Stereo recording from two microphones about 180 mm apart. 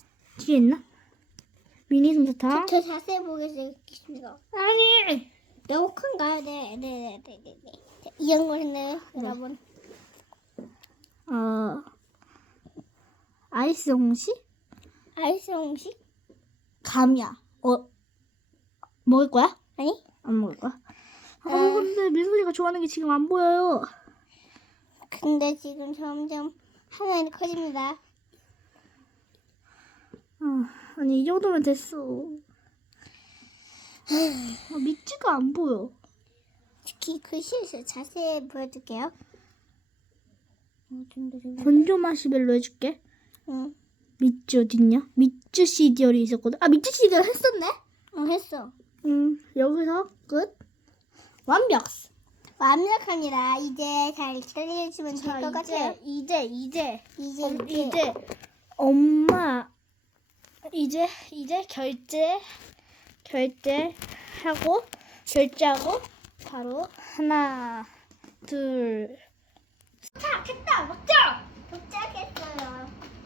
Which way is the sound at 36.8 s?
30° left (ahead or behind).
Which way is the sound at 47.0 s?
15° left (ahead or behind).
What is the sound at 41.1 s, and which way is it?
Speech, 10° left (ahead or behind).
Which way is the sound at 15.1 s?
30° left (ahead or behind).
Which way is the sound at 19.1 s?
30° left (ahead or behind).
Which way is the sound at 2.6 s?
25° left (ahead or behind).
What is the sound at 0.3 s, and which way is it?
Speech, 5° right (ahead or behind).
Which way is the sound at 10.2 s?
25° left (ahead or behind).